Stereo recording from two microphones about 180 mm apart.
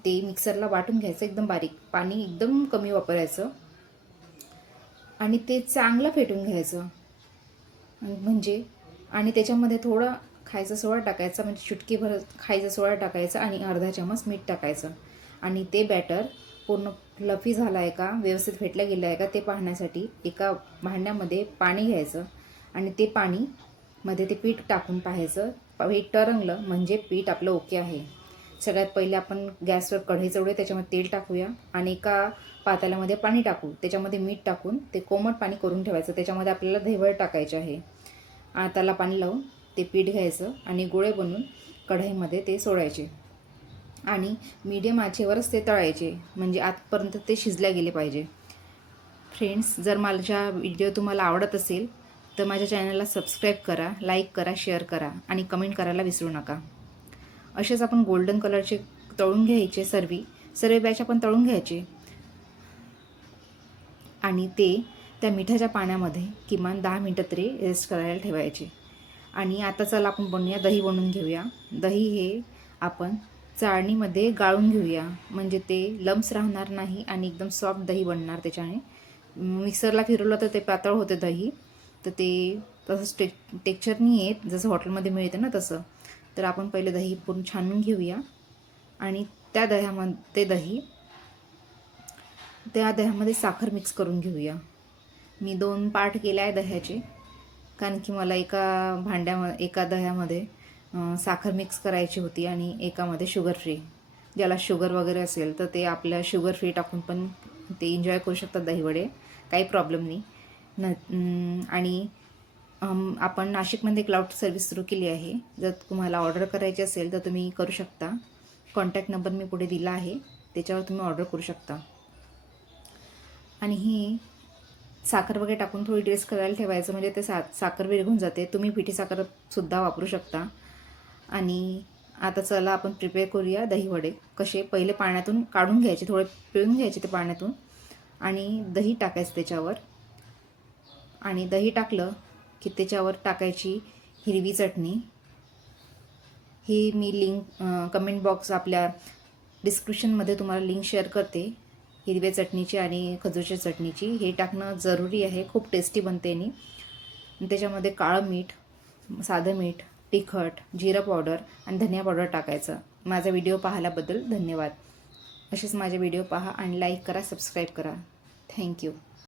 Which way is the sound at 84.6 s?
15° right (ahead or behind).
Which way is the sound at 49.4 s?
5° right (ahead or behind).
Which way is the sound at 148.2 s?
15° right (ahead or behind).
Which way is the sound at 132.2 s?
15° right (ahead or behind).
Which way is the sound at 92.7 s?
15° right (ahead or behind).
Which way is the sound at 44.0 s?
25° right (ahead or behind).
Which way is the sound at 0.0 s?
20° right (ahead or behind).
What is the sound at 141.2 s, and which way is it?
A woman's voice, 15° right (ahead or behind).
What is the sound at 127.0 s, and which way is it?
A woman's voice, 15° right (ahead or behind).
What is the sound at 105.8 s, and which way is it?
Speech, 15° right (ahead or behind).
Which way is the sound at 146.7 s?
15° right (ahead or behind).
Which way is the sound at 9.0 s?
20° right (ahead or behind).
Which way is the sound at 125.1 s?
15° right (ahead or behind).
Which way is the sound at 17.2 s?
20° right (ahead or behind).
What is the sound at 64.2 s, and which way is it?
A woman's voice, 10° right (ahead or behind).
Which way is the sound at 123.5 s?
15° right (ahead or behind).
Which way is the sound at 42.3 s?
25° right (ahead or behind).